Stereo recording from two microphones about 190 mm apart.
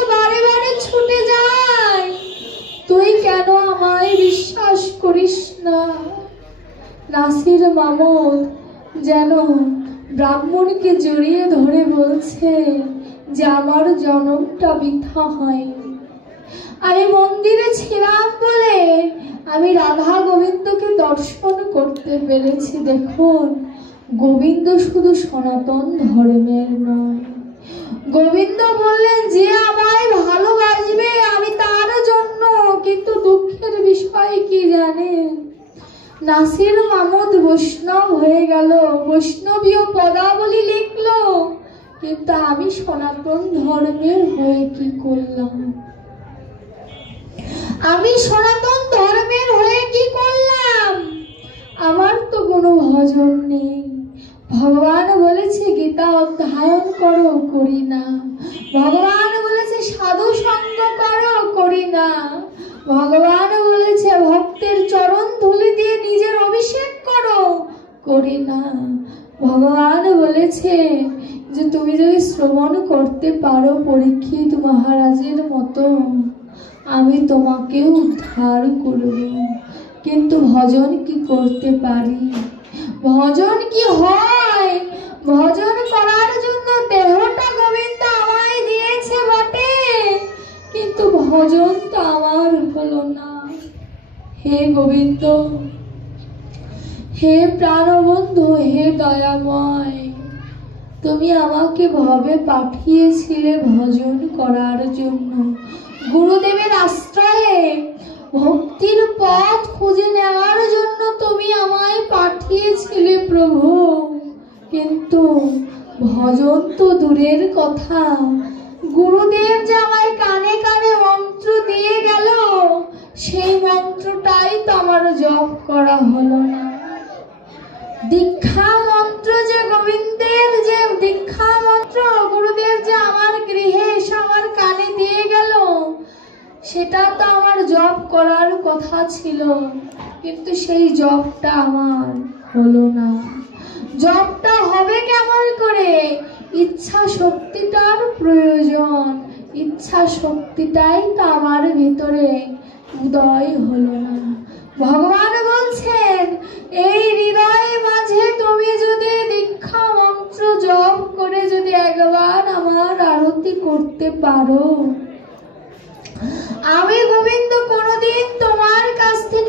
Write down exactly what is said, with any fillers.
বারে বারে ছুটে যায়, তুই কেন আমায় বিশ্বাস করিস না? নাসির মামুদ যেন ব্রাহ্মণকে জড়িয়ে ধরে বলছে যে আমার জন্মটা বৃথা হয়নি। আমি মন্দিরে ছিলাম বলে আমি রাধা গোবিন্দকে দর্শন করতে পেরেছি। দেখুন, গোবিন্দ শুধু সনাতন ধর্মের নয়। গোবিন্দ বললেন যে আমায় ভালোবাসবে আমি তার জন্য। কিন্তু দুঃখের বিষয় কি জানেন? নাসির মামুদ বৈষ্ণব হয়ে গেল, বৈষ্ণবীয় পদাবলী লিখলো, কিন্তু আমি সনাতন ধর্মের হয়ে কি করলাম? আমি সনাতন ধর্মের হয়ে কি করলাম? আমার তো কোনো ভজন নেই। ভগবান বলেছে গীতা অধ্যয়ন করো, করি না। ভগবান বলেছে সাধু সঙ্গ করো, করি না। ভগবান বলেছে ভক্তের চরণ ধুলি দিয়ে নিজের অভিষেক করো, করি না। ভগবান বলেছে যে তুমি যদি শ্রবণ করতে পারো পরীক্ষিত মহারাজের মতো, আমি তোমাকেও উদ্ধার করব। কিন্তু ভজন কি করতে পারি? ভজন কি হয়? ভজন করার জন্য দেহটা গোবিন্দ আমায় দিয়েছে বটে, কিন্তু ভজন তো আমার হলো না। হে গোবিন্দ, হে প্রাণবন্ধু, হে দয়াময়, তুমি আমাকে ভবে পাঠিয়েছিলে ভজন করার জন্য। গুরুদেবের আশ্রয়ে ভক্তির পথ খুঁজে নেওয়ার জন্য তুমি আমায় পাঠিয়েছিলে প্রভু। কিন্তু ভজন তো দূরের কথা, গুরুদেব যে আমায় কানে কানে মন্ত্র দিয়ে গেল, সেই মন্ত্রটাই তো আমার জপ করা হলো না। দীক্ষা মন্ত্র যে গোবিন্দের, যে দীক্ষা মন্ত্র গুরুদেব যে আমার গৃহে এসে আমার কানে দিয়ে গেল, সেটা তো আমার জপ করার কথা ছিল, কিন্তু সেই জপটা আমার হলো না। জপটা হবে কেমন করে? ইচ্ছা শক্তিটার প্রয়োজন, ইচ্ছা শক্তিটাই তো আমার ভিতরে উদয় হলো না। ভগবান বলছেন এই হৃদয়ে মাঝে তুমি যদি দীক্ষা মন্ত্র জপ করে যদি একবার আমার আরতি করতে পারো, আমি গোবিন্দ কোনদিন তোমার কাছ থেকে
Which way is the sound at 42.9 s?
45° right (ahead or behind).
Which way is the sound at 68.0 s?
50° right (ahead or behind).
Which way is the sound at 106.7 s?
50° right (ahead or behind).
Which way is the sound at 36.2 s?
50° right (ahead or behind).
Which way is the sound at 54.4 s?
50° right (ahead or behind).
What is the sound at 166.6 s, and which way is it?
A child's voice, 50° right (ahead or behind).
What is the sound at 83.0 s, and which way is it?
A woman's voice, 50° right (ahead or behind).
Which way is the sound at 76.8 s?
50° right (ahead or behind).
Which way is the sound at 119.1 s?
50° right (ahead or behind).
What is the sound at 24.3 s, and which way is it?
Speech, 50° right (ahead or behind).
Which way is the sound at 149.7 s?
50° right (ahead or behind).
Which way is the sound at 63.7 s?
50° right (ahead or behind).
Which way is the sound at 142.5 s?
50° right (ahead or behind).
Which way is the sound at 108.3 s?
50° right (ahead or behind).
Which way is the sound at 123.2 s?
50° right (ahead or behind).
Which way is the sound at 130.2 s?
50° right (ahead or behind).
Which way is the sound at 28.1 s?
50° right (ahead or behind).